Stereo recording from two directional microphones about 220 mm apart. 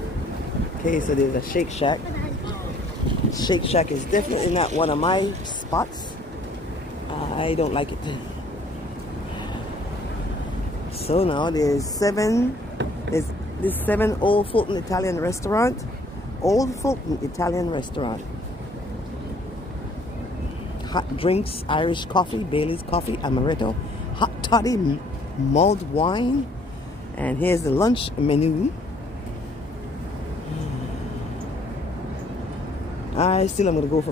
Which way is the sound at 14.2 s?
25° left (ahead or behind).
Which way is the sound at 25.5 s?
30° left (ahead or behind).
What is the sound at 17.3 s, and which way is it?
Speech, 15° left (ahead or behind).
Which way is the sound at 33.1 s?
30° left (ahead or behind).